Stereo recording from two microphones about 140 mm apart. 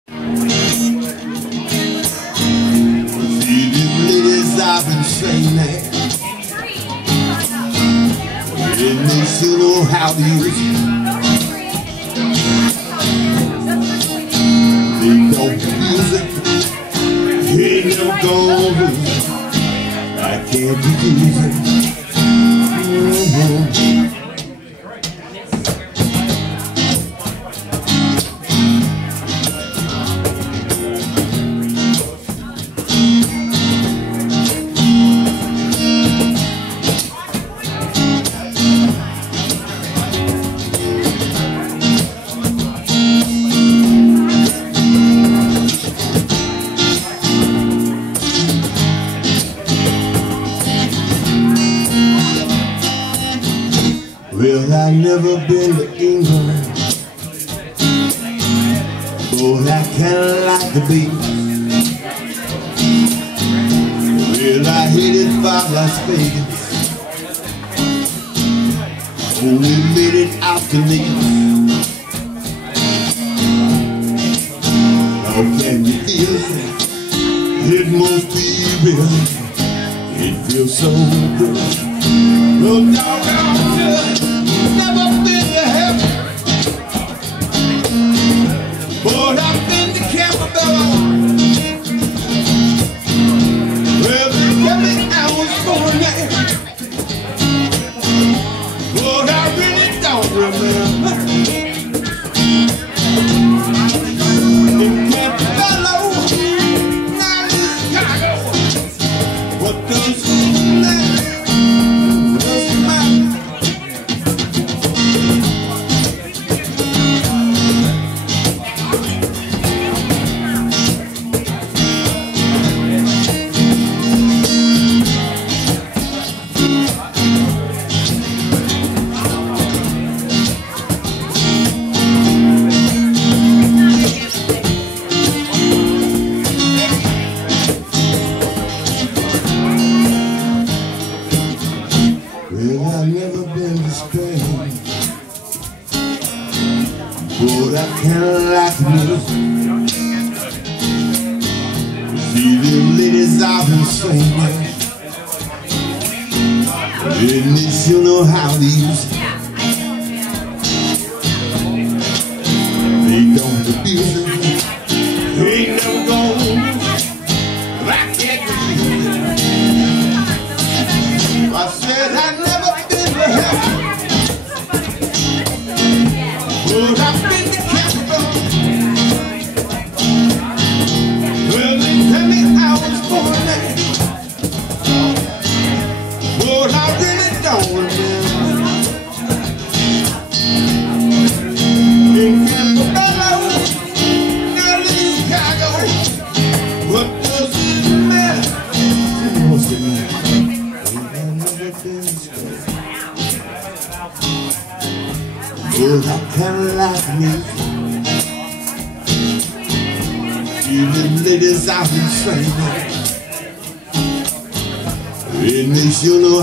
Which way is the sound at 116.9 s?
35° right (ahead or behind).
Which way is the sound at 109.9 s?
35° right (ahead or behind).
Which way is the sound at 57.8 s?
35° right (ahead or behind).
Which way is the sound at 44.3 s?
35° right (ahead or behind).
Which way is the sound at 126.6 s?
35° right (ahead or behind).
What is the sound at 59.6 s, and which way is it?
Music, 35° right (ahead or behind).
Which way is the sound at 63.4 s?
35° right (ahead or behind).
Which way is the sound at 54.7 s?
35° right (ahead or behind).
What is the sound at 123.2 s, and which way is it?
Music, 30° right (ahead or behind).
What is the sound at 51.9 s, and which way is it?
Music, 35° right (ahead or behind).